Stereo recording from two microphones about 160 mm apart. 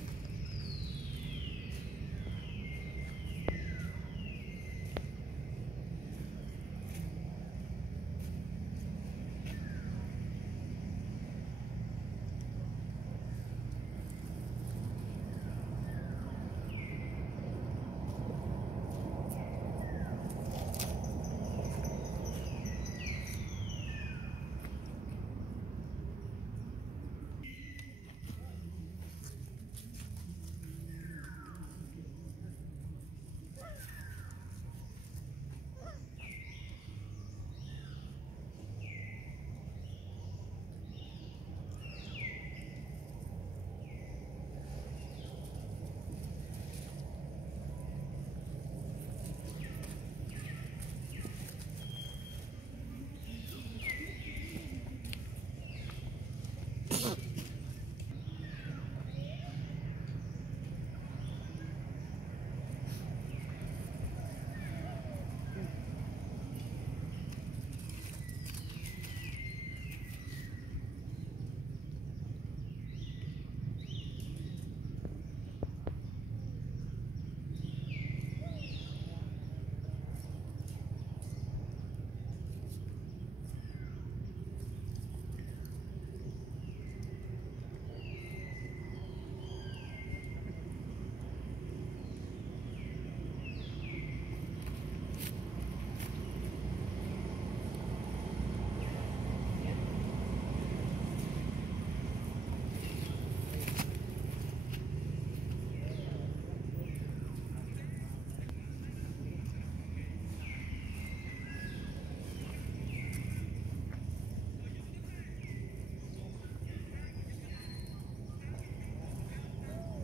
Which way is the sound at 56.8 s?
40° right (ahead or behind).